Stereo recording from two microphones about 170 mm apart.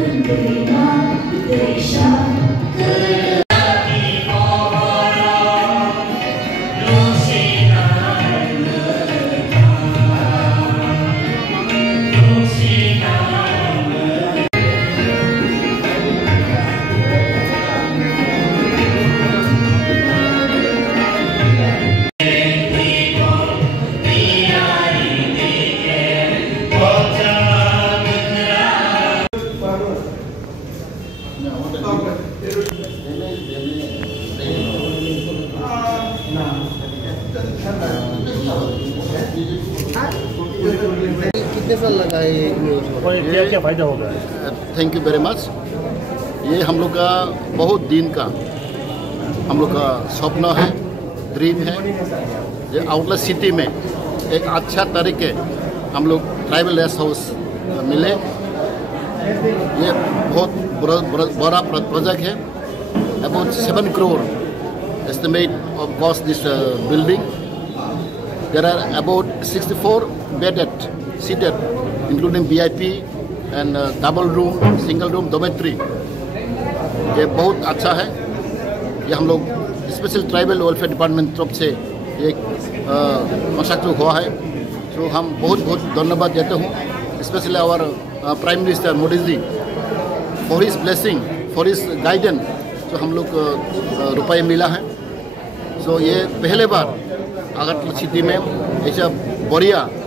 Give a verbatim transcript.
कितने साल लगा है ये? क्या क्या फायदा होगा? Thank you very much. ये हम लोग का बहुत दिन का हम लोग का सपना है, ड्रीम है। ये आउटलेट सिटी में एक अच्छा तरीके हम लोग ट्राइबल रेस्ट हाउस मिले। ये बहुत बड़ा बड़ा प्रोजेक्ट है। About seven crore estimate of cost this uh, building. There are about sixty-four bedded, seated, including V I P and uh, double room, single room, dormitory. ये बहुत अच्छा है। ये हम लोग स्पेशल ट्राइबल वेलफेयर डिपार्टमेंट तरफ से एक कंस्ट्रक्ट हुआ है। तो हम बहुत बहुत धन्यवाद देते हूँ specially our prime minister Modi ji for his blessing, for his guidance. जो हम लोग रुपये मिला है, तो ये पहले बार आगरतला सिटी में ऐसा बढ़िया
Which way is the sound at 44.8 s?
Centre (ahead or behind).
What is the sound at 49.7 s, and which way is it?
Speech, 5° left (ahead or behind).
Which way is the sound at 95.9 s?
Centre (ahead or behind).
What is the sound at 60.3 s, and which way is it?
A man's voice, 5° left (ahead or behind).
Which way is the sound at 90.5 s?
Centre (ahead or behind).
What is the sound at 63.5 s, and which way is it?
A man's voice, 5° left (ahead or behind).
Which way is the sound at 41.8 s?
55° right (ahead or behind).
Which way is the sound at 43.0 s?
20° right (ahead or behind).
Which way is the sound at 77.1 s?
5° left (ahead or behind).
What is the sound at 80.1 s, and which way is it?
Speech, 5° left (ahead or behind).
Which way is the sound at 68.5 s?
5° left (ahead or behind).